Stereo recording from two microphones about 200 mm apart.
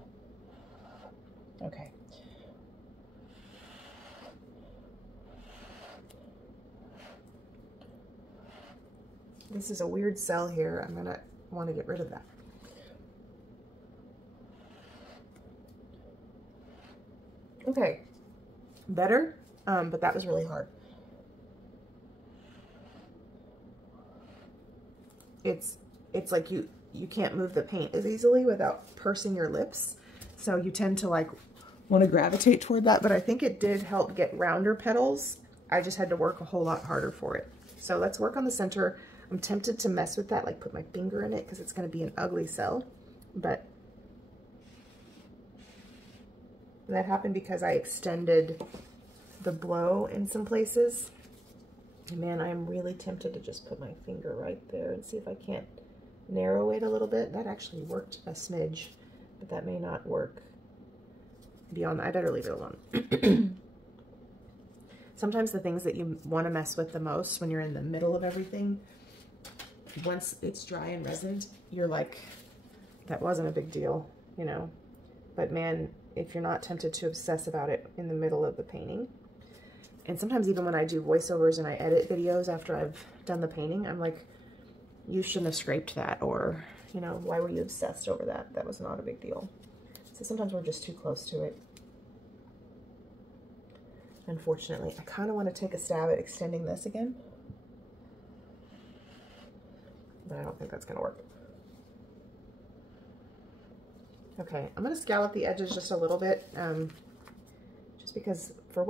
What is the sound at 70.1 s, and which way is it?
Speech, 55° left (ahead or behind).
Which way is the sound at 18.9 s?
15° right (ahead or behind).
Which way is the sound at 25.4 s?
20° right (ahead or behind).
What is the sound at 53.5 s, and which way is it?
Speech, 20° right (ahead or behind).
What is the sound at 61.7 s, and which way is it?
A woman's voice, 10° right (ahead or behind).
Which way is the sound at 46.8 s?
15° right (ahead or behind).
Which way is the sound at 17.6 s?
5° right (ahead or behind).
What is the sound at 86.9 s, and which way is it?
A woman's voice, 10° right (ahead or behind).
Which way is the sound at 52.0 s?
15° right (ahead or behind).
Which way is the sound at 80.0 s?
15° right (ahead or behind).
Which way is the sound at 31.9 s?
45° left (ahead or behind).